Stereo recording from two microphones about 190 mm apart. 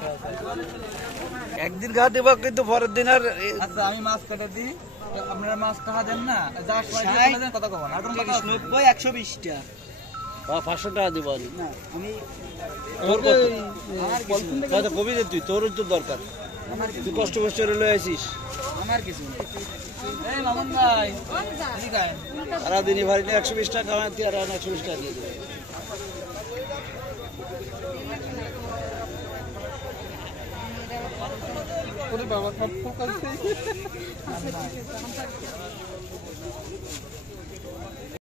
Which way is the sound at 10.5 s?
35° right (ahead or behind).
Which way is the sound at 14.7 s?
35° right (ahead or behind).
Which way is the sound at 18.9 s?
55° right (ahead or behind).